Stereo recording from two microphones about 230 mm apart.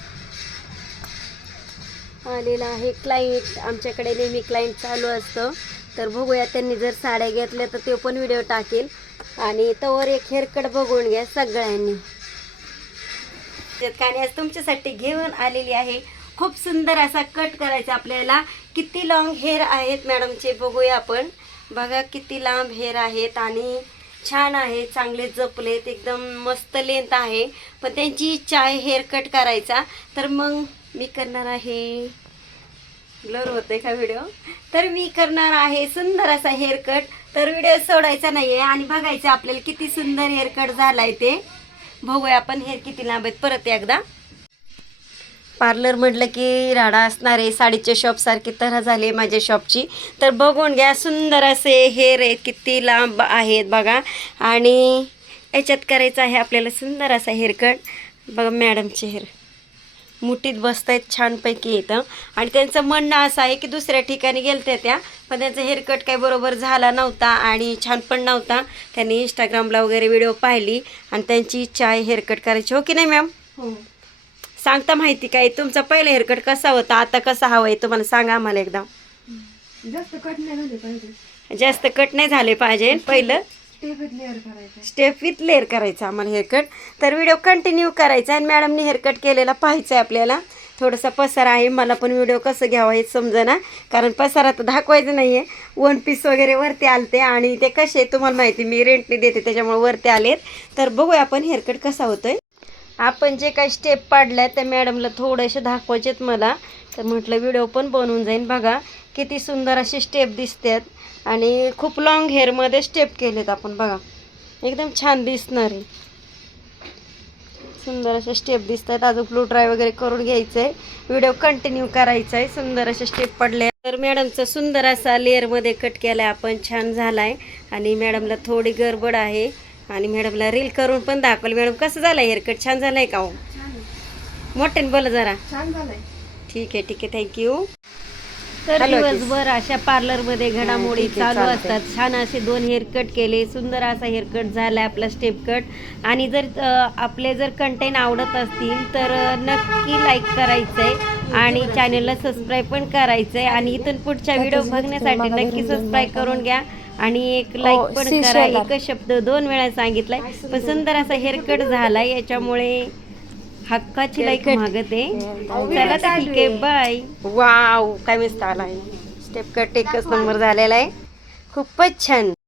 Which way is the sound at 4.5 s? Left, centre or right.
Centre.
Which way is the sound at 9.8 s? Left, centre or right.
Centre.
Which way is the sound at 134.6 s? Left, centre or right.
Centre.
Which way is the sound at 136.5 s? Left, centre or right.
Centre.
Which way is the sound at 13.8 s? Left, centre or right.
Centre.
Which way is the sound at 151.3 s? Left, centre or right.
Centre.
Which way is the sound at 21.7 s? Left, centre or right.
Centre.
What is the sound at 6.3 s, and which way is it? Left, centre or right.
A woman's voice, centre.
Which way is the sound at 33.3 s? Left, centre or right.
Centre.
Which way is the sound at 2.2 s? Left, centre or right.
Centre.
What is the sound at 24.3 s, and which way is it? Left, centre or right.
A woman's voice, centre.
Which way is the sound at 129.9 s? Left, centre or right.
Centre.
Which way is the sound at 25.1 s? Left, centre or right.
Centre.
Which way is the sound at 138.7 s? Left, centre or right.
Centre.